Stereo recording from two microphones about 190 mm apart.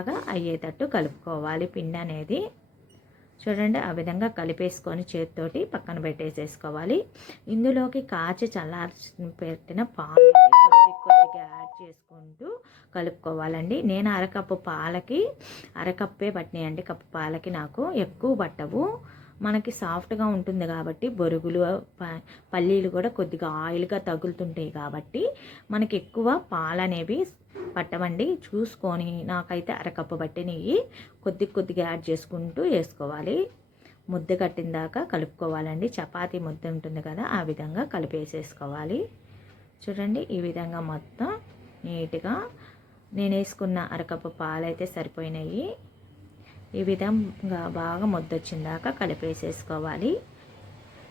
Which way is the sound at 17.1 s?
10° left (ahead or behind).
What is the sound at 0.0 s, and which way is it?
Speech, 10° left (ahead or behind).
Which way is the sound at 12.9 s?
10° left (ahead or behind).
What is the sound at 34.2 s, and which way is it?
A woman's voice, 5° left (ahead or behind).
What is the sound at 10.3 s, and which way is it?
Music, 45° left (ahead or behind).